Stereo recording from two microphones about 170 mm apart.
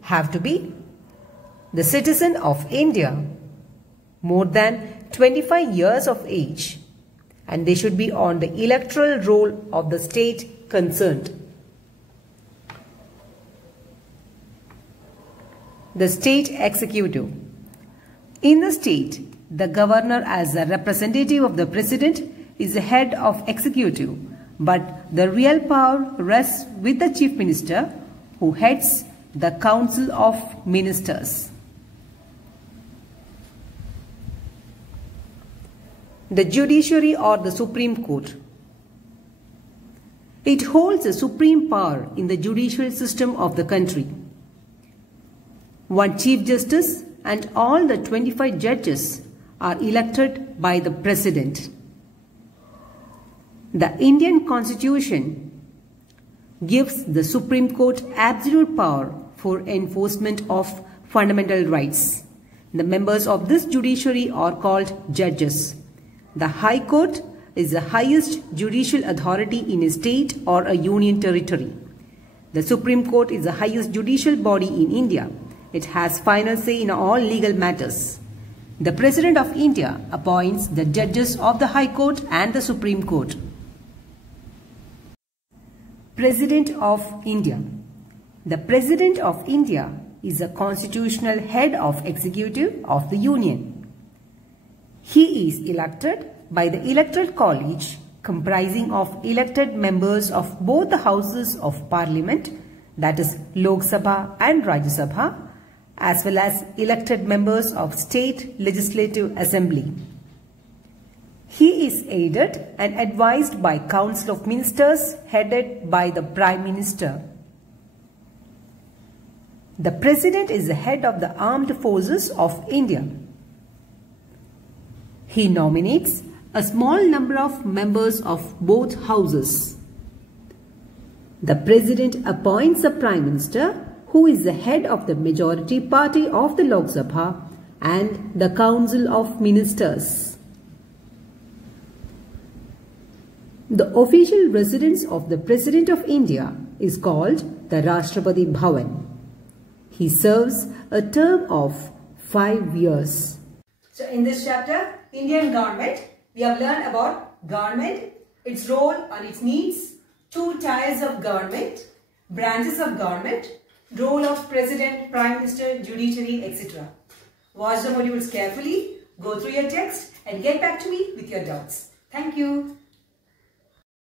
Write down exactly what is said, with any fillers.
have to be the citizen of India, more than twenty-five years of age, and they should be on the electoral roll of the state concerned. The state executive. In the state, the governor, as the representative of the president, is the head of executive, but the real power rests with the chief minister, who heads the council of ministers. The judiciary or the Supreme Court. It holds the supreme power in the judicial system of the country. One Chief Justice and all the twenty-five judges are elected by the President. The Indian Constitution gives the Supreme Court absolute power for enforcement of fundamental rights. The members of this judiciary are called judges. The High Court is the highest judicial authority in a state or a union territory. The Supreme Court is the highest judicial body in India. It has final say in all legal matters. The President of India appoints the judges of the High Court and the Supreme Court. President of India. The President of India is the constitutional head of executive of the Union. He is elected by the Electoral College, comprising of elected members of both the houses of Parliament, that is Lok Sabha and Rajya Sabha, as well as elected members of State Legislative Assembly. He is aided and advised by Council of Ministers headed by the Prime Minister. The President is the head of the Armed Forces of India. He nominates a small number of members of both houses. The President appoints the Prime Minister, who is the head of the majority party of the Lok Sabha and the Council of Ministers. The official residence of the President of India is called the Rashtrapati Bhavan. He serves a term of five years. So in this chapter, Indian government, we have learned about government, its role and its needs, two tiers of government, branches of government, role of President, Prime Minister, Judiciary, et cetera. Watch the modules carefully, go through your text and get back to me with your doubts. Thank you.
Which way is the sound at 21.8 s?
Centre (ahead or behind).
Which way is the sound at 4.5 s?
Centre (ahead or behind).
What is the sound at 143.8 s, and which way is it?
A woman's voice, 10° left (ahead or behind).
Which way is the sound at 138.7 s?
10° left (ahead or behind).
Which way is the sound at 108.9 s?
15° right (ahead or behind).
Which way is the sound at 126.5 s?
Centre (ahead or behind).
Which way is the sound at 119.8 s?
15° right (ahead or behind).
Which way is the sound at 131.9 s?
5° left (ahead or behind).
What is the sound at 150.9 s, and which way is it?
A woman's voice, 10° left (ahead or behind).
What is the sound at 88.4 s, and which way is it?
A woman's voice, 15° right (ahead or behind).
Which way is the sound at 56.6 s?
Centre (ahead or behind).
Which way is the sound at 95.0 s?
15° right (ahead or behind).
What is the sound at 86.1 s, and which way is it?
A woman's voice, 15° right (ahead or behind).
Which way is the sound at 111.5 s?
20° right (ahead or behind).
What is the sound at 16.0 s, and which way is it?
Speech, centre (ahead or behind).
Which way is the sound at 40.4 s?
Centre (ahead or behind).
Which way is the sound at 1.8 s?
Centre (ahead or behind).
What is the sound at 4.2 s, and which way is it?
A man's voice, 10° left (ahead or behind).